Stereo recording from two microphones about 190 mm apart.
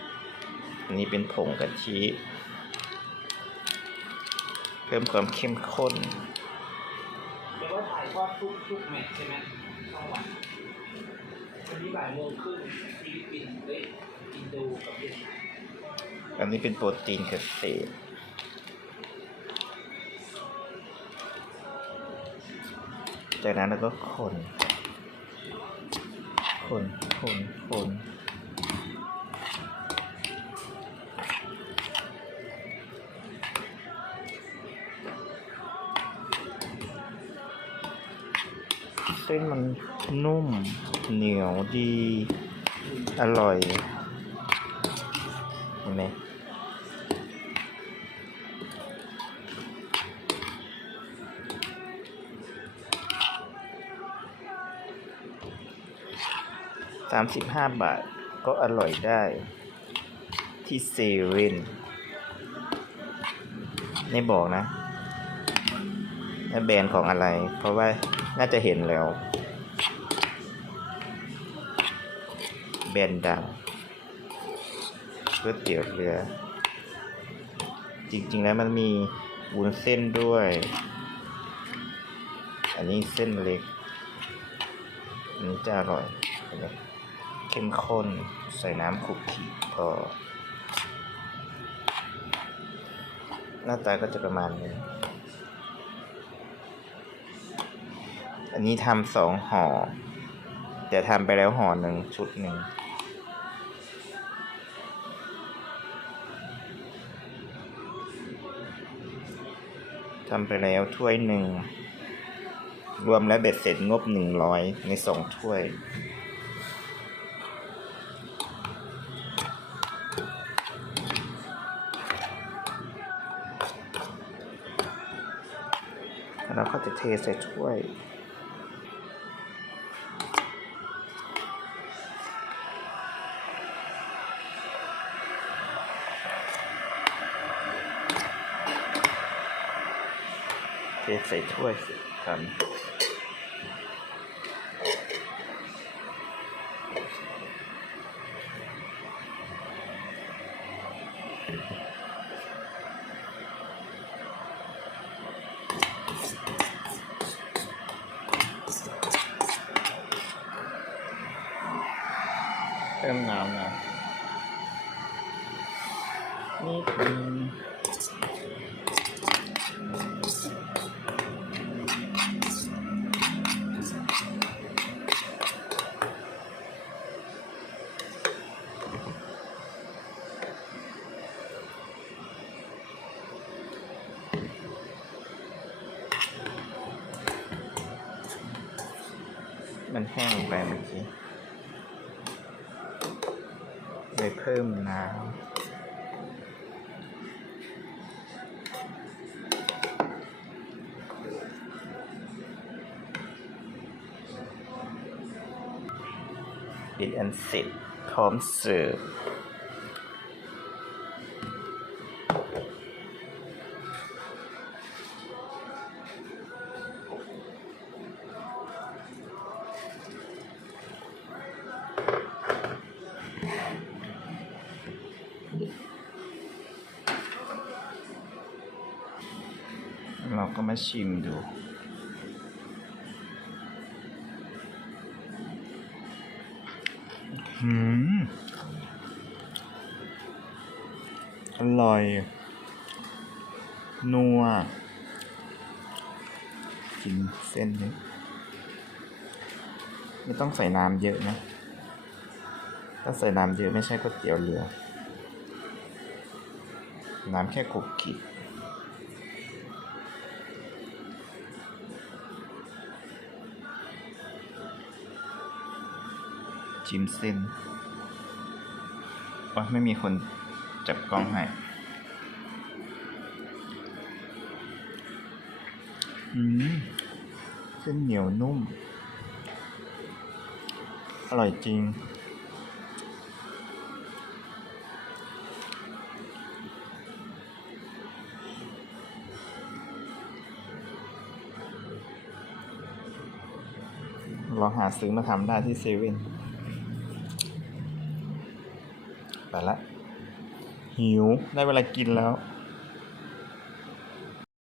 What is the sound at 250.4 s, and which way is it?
Speech, 25° left (ahead or behind).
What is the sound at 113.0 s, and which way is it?
Speech, 15° left (ahead or behind).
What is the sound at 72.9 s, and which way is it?
Speech, 15° left (ahead or behind).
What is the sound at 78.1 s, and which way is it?
Speech, 20° left (ahead or behind).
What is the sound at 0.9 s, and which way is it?
Speech, 15° left (ahead or behind).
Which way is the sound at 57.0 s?
15° left (ahead or behind).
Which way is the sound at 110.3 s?
15° left (ahead or behind).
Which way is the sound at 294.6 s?
25° left (ahead or behind).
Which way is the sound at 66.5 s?
15° left (ahead or behind).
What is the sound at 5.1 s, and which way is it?
Speech, 5° left (ahead or behind).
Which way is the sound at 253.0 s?
30° left (ahead or behind).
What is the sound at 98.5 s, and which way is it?
Speech, 15° left (ahead or behind).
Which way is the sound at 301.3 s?
30° left (ahead or behind).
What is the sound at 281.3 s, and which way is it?
Speech, 25° left (ahead or behind).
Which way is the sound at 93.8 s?
15° left (ahead or behind).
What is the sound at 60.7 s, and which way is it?
Speech, 15° left (ahead or behind).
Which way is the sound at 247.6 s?
30° left (ahead or behind).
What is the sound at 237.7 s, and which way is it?
Speech, 5° left (ahead or behind).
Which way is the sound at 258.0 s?
20° left (ahead or behind).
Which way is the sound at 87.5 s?
15° left (ahead or behind).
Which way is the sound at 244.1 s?
30° left (ahead or behind).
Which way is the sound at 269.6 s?
Centre (ahead or behind).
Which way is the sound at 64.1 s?
15° left (ahead or behind).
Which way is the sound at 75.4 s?
15° left (ahead or behind).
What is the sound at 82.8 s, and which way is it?
Speech, 20° left (ahead or behind).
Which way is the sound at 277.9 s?
25° left (ahead or behind).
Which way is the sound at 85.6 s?
15° left (ahead or behind).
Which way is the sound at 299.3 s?
25° left (ahead or behind).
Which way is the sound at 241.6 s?
35° left (ahead or behind).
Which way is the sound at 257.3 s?
20° left (ahead or behind).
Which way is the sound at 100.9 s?
10° left (ahead or behind).